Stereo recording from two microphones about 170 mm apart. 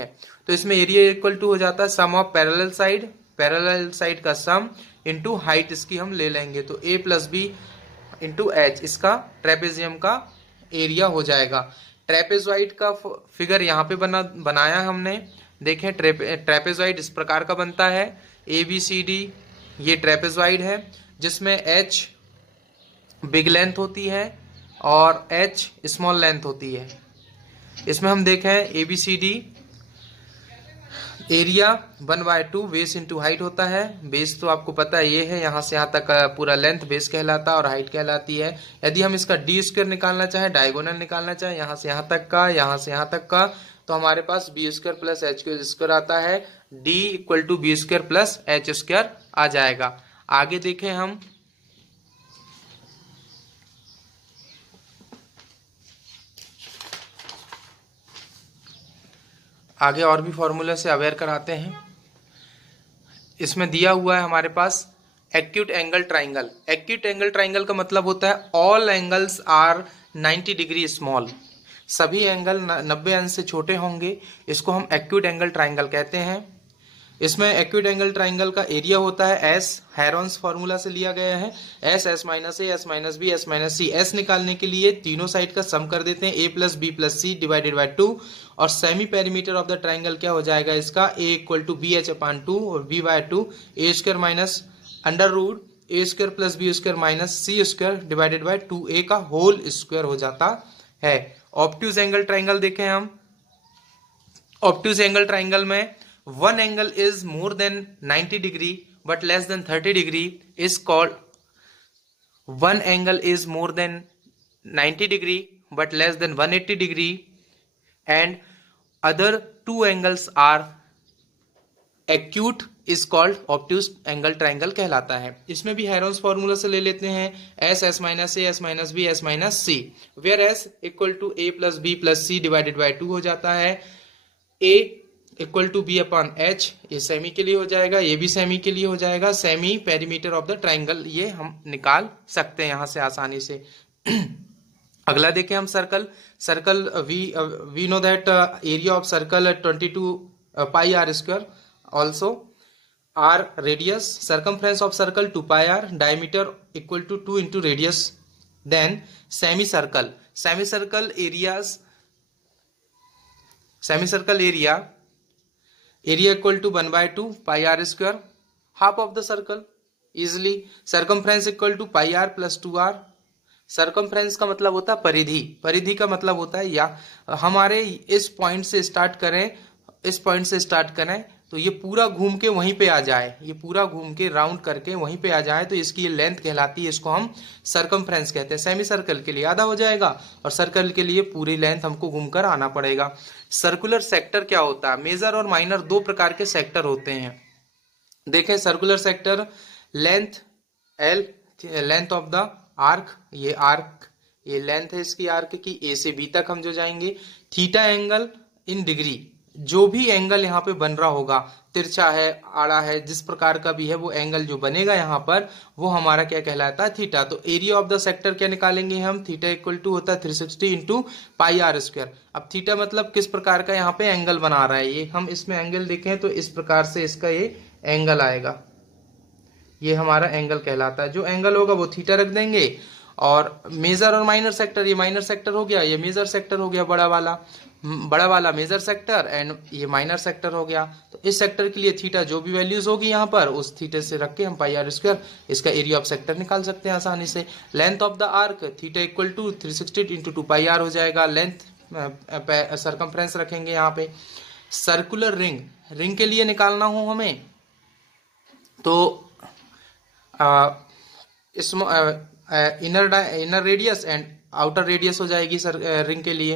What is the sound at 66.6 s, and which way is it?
A man's voice, centre (ahead or behind).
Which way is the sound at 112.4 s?
20° right (ahead or behind).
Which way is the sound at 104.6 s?
5° right (ahead or behind).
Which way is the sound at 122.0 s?
30° right (ahead or behind).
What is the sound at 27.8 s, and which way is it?
Speech, 15° right (ahead or behind).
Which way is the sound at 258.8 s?
20° right (ahead or behind).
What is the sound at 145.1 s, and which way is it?
A man's voice, 15° right (ahead or behind).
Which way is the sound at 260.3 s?
20° right (ahead or behind).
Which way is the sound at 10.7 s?
25° right (ahead or behind).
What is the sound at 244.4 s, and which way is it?
Speech, 25° right (ahead or behind).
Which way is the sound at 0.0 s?
15° right (ahead or behind).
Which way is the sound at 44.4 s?
25° right (ahead or behind).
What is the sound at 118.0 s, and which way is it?
Speech, 15° right (ahead or behind).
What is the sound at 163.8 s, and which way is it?
Speech, 20° right (ahead or behind).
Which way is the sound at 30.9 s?
20° right (ahead or behind).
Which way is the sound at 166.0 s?
25° right (ahead or behind).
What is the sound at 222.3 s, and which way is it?
A man's voice, 25° right (ahead or behind).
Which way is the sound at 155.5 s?
30° right (ahead or behind).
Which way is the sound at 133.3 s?
40° right (ahead or behind).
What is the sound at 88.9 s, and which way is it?
A man's voice, 30° right (ahead or behind).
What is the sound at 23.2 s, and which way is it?
Speech, 15° right (ahead or behind).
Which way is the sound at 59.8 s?
Centre (ahead or behind).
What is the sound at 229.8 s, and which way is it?
A man's voice, 25° right (ahead or behind).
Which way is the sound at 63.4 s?
5° right (ahead or behind).